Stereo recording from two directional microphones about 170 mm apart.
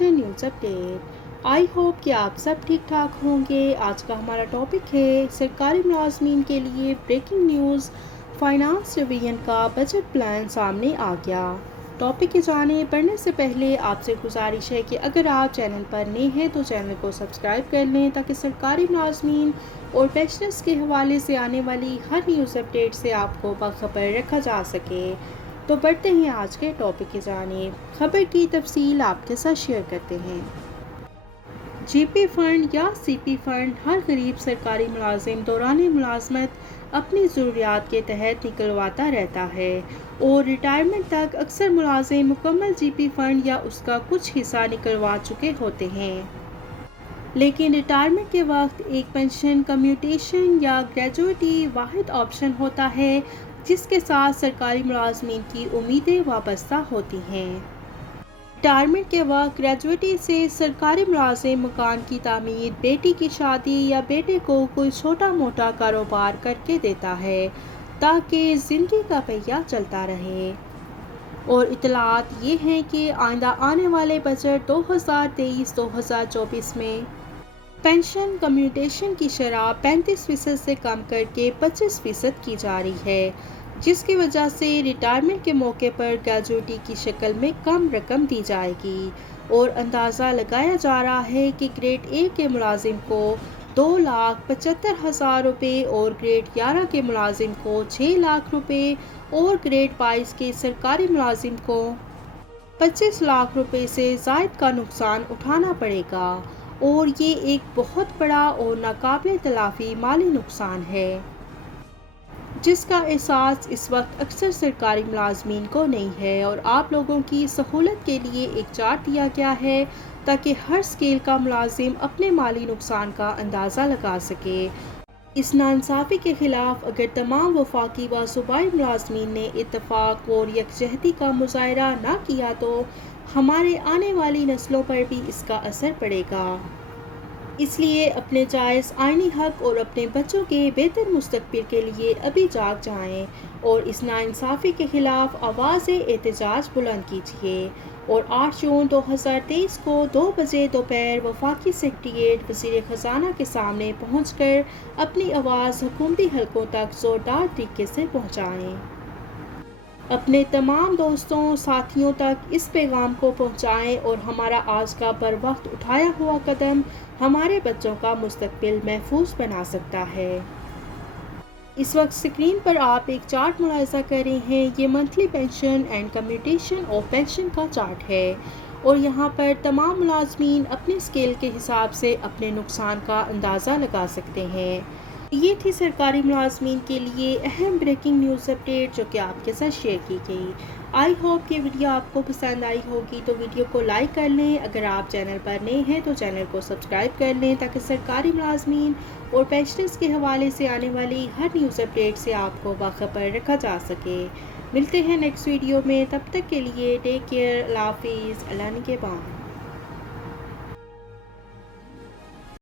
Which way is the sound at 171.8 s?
30° left (ahead or behind).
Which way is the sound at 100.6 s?
30° left (ahead or behind).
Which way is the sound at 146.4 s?
30° left (ahead or behind).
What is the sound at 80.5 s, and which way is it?
A woman's voice, 30° left (ahead or behind).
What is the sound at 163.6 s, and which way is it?
Speech, 30° left (ahead or behind).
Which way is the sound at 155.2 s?
30° left (ahead or behind).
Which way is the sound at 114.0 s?
25° left (ahead or behind).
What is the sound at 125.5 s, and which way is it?
A woman's voice, 30° left (ahead or behind).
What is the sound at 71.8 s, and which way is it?
A woman's voice, 30° left (ahead or behind).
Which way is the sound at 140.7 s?
30° left (ahead or behind).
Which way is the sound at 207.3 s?
35° left (ahead or behind).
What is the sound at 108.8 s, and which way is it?
A woman's voice, 30° left (ahead or behind).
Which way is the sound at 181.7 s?
30° left (ahead or behind).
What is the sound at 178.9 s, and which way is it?
A woman's voice, 25° left (ahead or behind).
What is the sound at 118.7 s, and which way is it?
A woman's voice, 30° left (ahead or behind).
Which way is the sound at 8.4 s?
25° left (ahead or behind).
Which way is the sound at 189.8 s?
45° left (ahead or behind).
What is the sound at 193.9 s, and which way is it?
A woman's voice, 35° left (ahead or behind).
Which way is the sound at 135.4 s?
35° left (ahead or behind).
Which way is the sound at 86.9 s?
30° left (ahead or behind).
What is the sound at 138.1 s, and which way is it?
A woman's voice, 30° left (ahead or behind).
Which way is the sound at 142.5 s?
30° left (ahead or behind).